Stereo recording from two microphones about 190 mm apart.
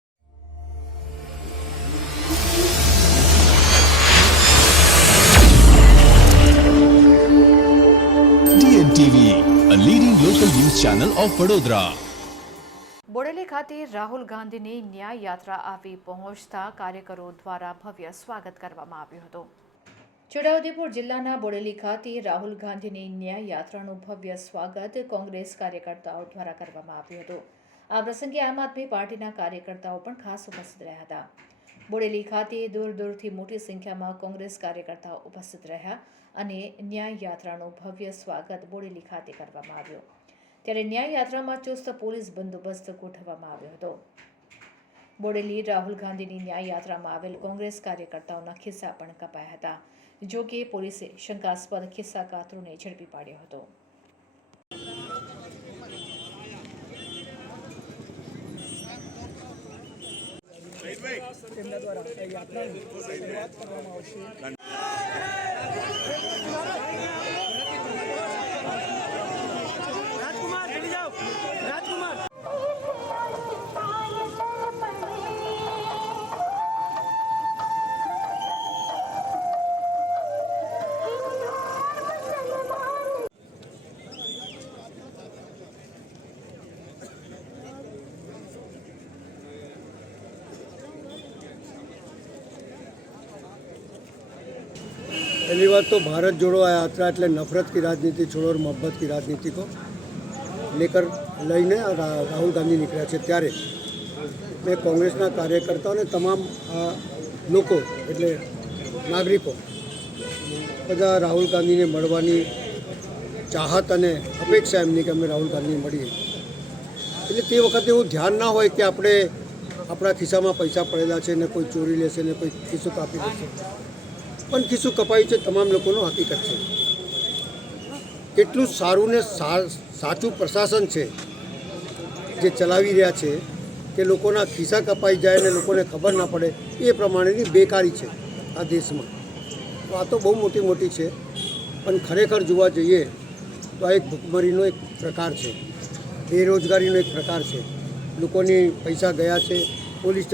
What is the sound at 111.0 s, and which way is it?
Speech, centre (ahead or behind).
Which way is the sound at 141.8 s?
5° left (ahead or behind).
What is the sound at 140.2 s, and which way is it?
A man's voice, 5° left (ahead or behind).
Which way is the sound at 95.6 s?
Centre (ahead or behind).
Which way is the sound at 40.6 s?
35° right (ahead or behind).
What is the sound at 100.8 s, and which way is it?
Speech, centre (ahead or behind).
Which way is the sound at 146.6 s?
Centre (ahead or behind).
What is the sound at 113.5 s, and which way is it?
Speech, centre (ahead or behind).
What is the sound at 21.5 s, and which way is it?
A woman's voice, 30° right (ahead or behind).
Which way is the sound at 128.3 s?
Centre (ahead or behind).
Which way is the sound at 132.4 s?
Centre (ahead or behind).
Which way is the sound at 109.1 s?
5° left (ahead or behind).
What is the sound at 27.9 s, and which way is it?
A woman's voice, 35° right (ahead or behind).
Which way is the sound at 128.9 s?
Centre (ahead or behind).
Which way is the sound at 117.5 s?
Centre (ahead or behind).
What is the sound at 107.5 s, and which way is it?
Speech, centre (ahead or behind).